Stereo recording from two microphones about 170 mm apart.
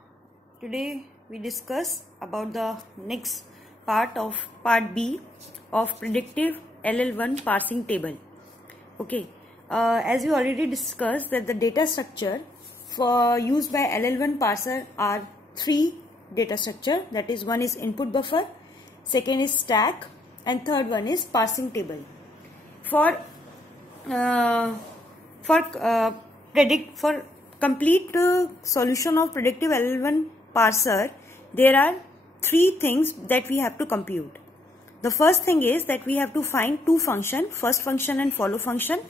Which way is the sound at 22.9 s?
10° left (ahead or behind).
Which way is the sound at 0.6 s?
5° right (ahead or behind).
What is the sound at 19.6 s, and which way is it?
A woman's voice, 25° left (ahead or behind).